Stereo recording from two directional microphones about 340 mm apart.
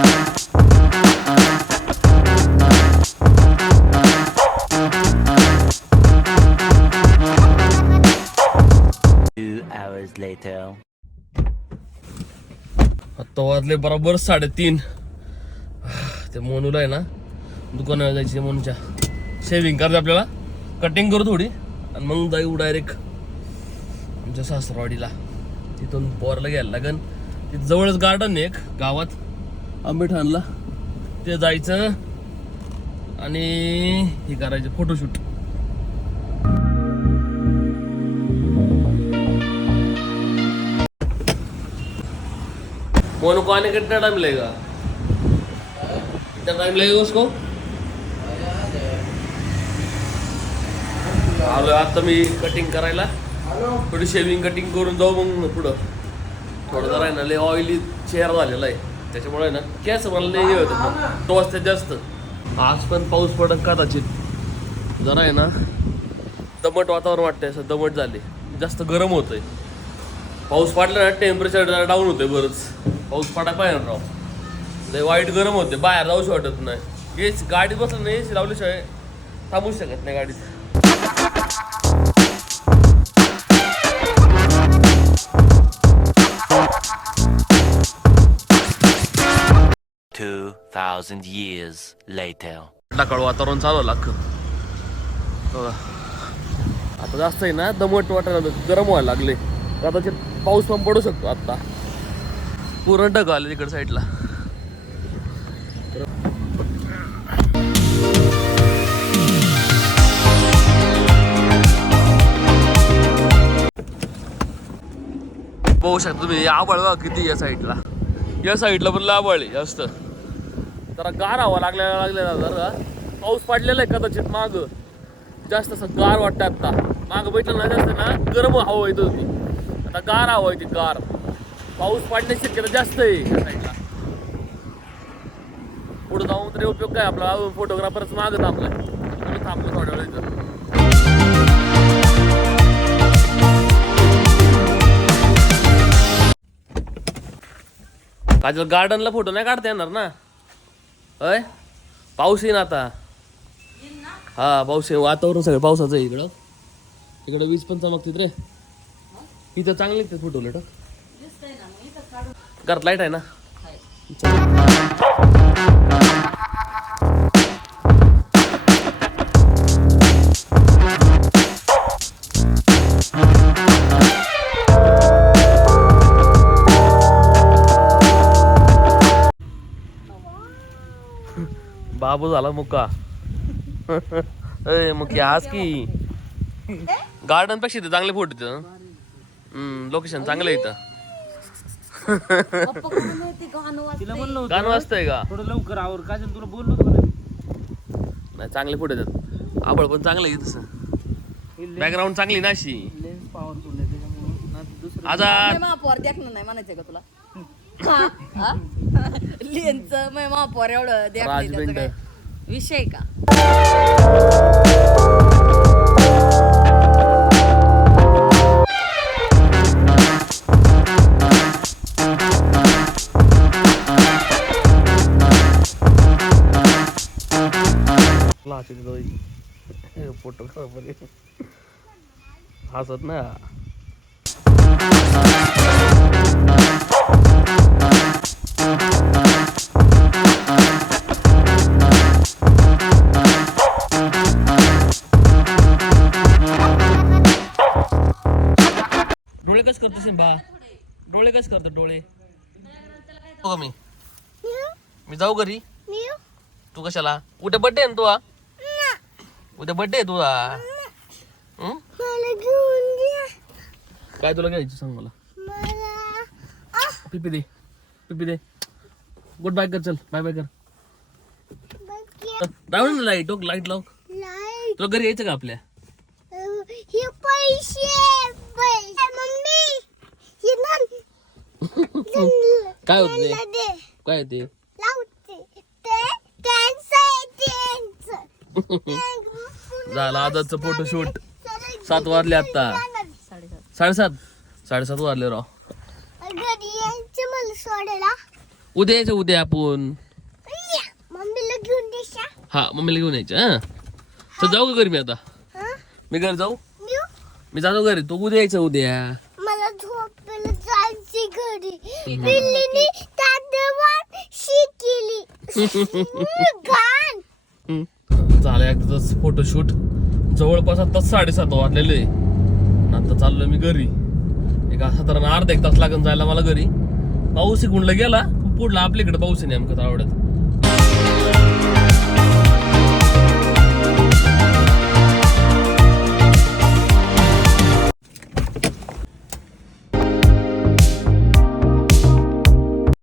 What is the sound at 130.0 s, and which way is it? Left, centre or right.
A man's voice, centre.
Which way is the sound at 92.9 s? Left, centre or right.
Centre.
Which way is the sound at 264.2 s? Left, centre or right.
Centre.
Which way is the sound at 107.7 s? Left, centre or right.
Centre.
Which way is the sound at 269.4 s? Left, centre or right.
Centre.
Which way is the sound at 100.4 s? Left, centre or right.
Centre.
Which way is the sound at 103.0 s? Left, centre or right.
Centre.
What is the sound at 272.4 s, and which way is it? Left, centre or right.
A child's voice, centre.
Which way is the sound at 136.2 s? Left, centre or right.
Centre.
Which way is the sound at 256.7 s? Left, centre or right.
Centre.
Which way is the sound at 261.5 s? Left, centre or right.
Centre.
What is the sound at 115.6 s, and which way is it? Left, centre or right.
A man's voice, centre.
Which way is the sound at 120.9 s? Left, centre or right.
Centre.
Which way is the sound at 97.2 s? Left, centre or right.
Centre.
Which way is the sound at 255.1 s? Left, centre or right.
Centre.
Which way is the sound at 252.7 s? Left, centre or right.
Centre.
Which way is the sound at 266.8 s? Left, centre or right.
Centre.